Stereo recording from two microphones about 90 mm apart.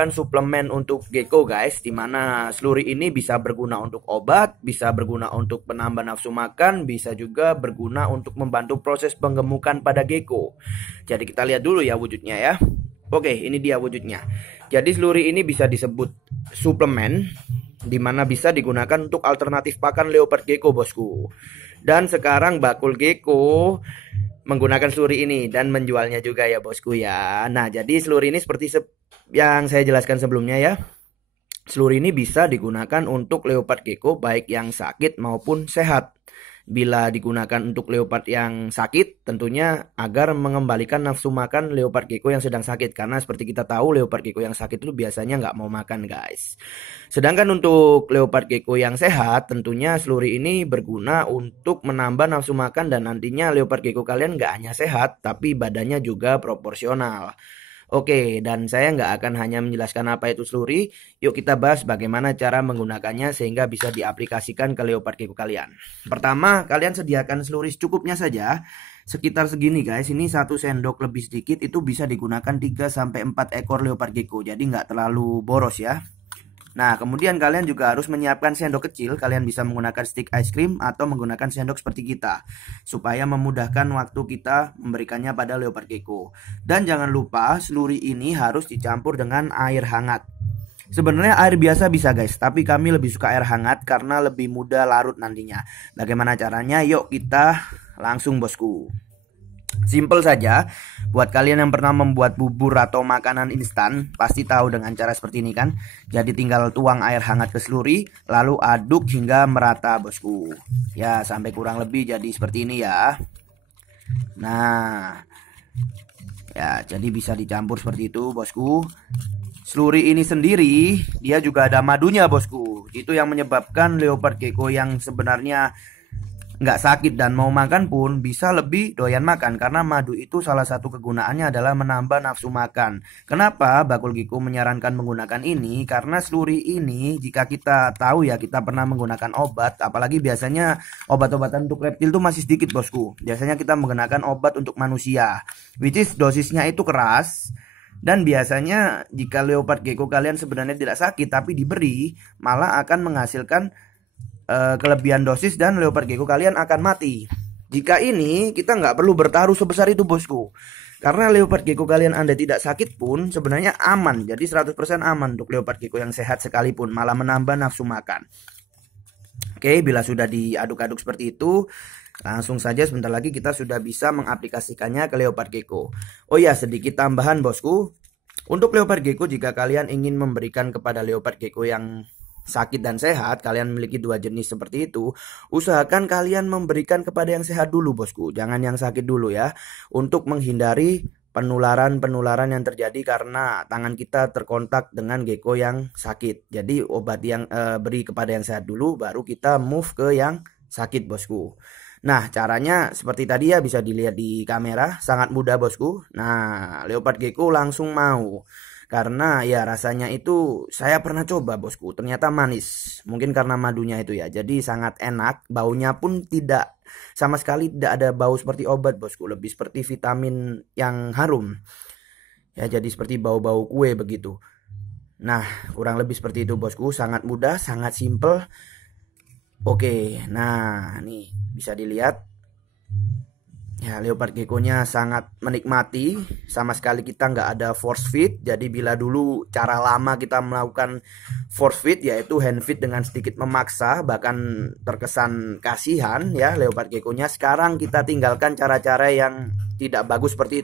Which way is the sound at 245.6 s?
40° right (ahead or behind).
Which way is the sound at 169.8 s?
20° right (ahead or behind).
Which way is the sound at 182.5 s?
40° right (ahead or behind).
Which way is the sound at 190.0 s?
20° right (ahead or behind).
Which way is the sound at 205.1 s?
45° right (ahead or behind).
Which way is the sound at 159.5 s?
35° right (ahead or behind).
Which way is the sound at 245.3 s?
20° right (ahead or behind).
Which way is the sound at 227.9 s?
40° right (ahead or behind).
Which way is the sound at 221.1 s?
40° right (ahead or behind).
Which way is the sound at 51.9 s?
20° right (ahead or behind).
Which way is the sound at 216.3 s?
40° right (ahead or behind).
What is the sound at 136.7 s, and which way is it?
Speech, 30° right (ahead or behind).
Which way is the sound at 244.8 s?
35° right (ahead or behind).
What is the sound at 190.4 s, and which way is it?
Speech, 40° right (ahead or behind).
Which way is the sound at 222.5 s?
45° right (ahead or behind).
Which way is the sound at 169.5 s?
30° right (ahead or behind).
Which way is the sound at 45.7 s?
25° right (ahead or behind).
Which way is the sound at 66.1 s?
25° right (ahead or behind).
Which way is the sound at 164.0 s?
20° right (ahead or behind).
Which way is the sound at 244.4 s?
20° right (ahead or behind).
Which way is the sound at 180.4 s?
40° right (ahead or behind).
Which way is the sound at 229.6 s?
50° right (ahead or behind).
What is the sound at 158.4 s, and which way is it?
Speech, 30° right (ahead or behind).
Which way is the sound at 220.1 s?
25° right (ahead or behind).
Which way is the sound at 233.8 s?
45° right (ahead or behind).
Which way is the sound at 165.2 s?
5° right (ahead or behind).